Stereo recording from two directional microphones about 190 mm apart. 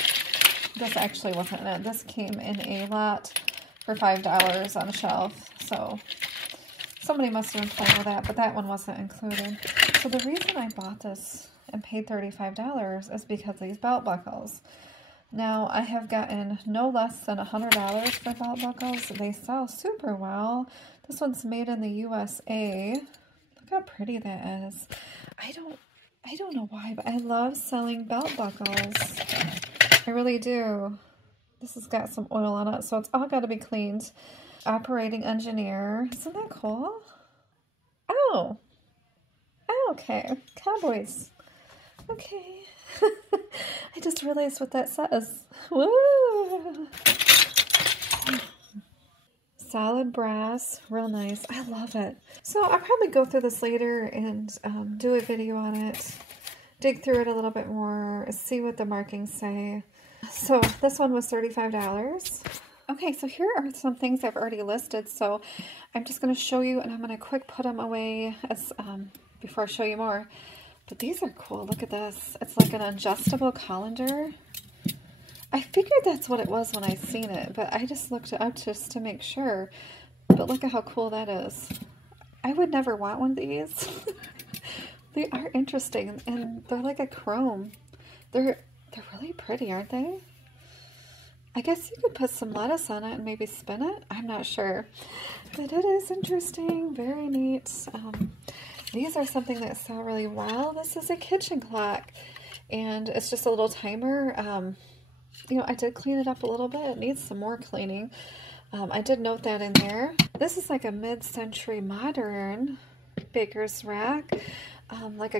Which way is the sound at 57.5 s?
35° right (ahead or behind).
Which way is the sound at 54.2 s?
50° right (ahead or behind).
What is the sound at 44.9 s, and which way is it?
A woman's voice, 5° right (ahead or behind).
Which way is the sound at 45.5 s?
25° right (ahead or behind).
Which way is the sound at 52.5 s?
55° right (ahead or behind).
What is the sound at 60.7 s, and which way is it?
Speech, 35° right (ahead or behind).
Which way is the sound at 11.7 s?
20° right (ahead or behind).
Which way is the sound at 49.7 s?
35° right (ahead or behind).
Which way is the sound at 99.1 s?
15° right (ahead or behind).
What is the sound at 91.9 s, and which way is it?
A woman's voice, 20° right (ahead or behind).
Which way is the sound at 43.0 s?
15° right (ahead or behind).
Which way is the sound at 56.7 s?
55° right (ahead or behind).